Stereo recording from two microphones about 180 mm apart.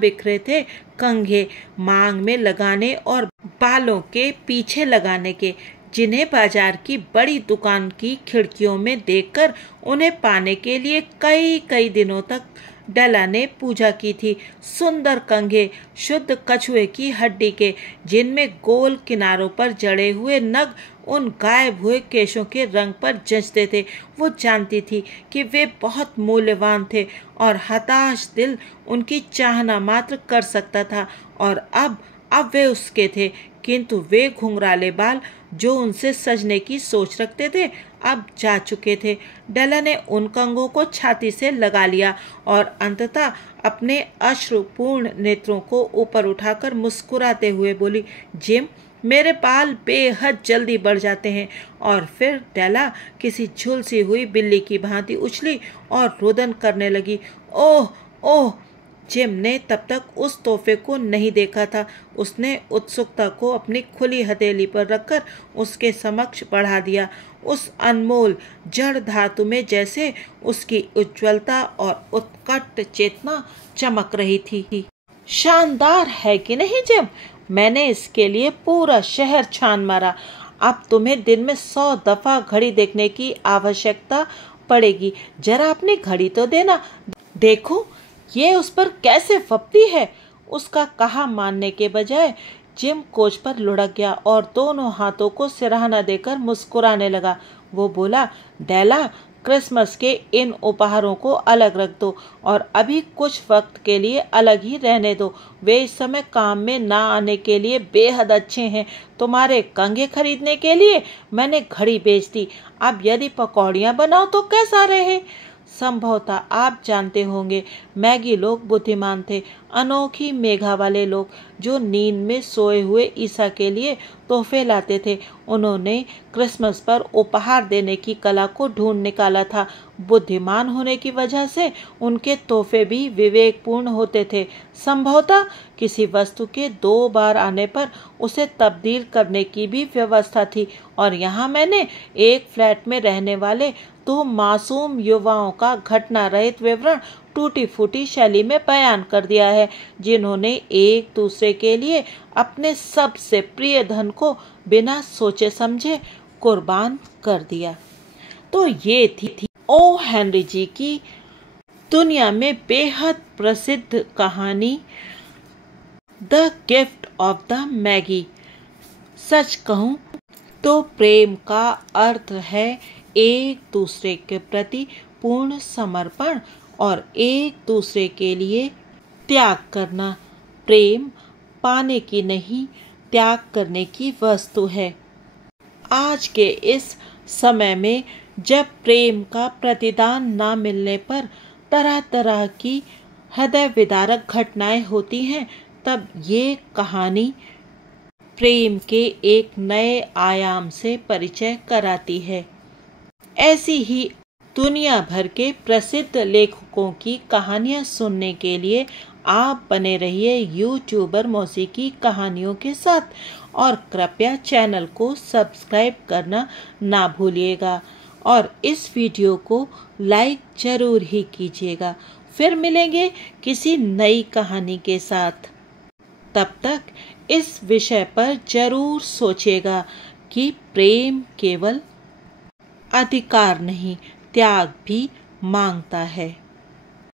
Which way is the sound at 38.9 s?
50° right (ahead or behind).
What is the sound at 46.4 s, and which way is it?
A woman's voice, 65° right (ahead or behind).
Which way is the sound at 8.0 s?
45° right (ahead or behind).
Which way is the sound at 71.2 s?
65° right (ahead or behind).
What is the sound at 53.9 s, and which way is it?
Speech, 45° right (ahead or behind).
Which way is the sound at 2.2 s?
60° right (ahead or behind).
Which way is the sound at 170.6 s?
30° right (ahead or behind).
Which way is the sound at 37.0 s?
60° right (ahead or behind).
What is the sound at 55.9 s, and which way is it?
Speech, 65° right (ahead or behind).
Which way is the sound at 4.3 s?
60° right (ahead or behind).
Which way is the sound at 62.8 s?
65° right (ahead or behind).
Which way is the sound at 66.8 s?
45° right (ahead or behind).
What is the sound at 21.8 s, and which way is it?
A woman's voice, 45° right (ahead or behind).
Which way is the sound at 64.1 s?
65° right (ahead or behind).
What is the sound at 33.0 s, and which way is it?
A woman's voice, 55° right (ahead or behind).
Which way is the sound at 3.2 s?
65° right (ahead or behind).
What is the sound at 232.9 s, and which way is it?
Speech, 35° right (ahead or behind).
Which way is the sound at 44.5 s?
45° right (ahead or behind).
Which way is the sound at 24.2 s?
60° right (ahead or behind).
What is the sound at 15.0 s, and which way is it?
A woman's voice, 40° right (ahead or behind).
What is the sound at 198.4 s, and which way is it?
A woman's voice, 35° right (ahead or behind).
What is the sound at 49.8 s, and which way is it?
Speech, 45° right (ahead or behind).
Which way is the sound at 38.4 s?
60° right (ahead or behind).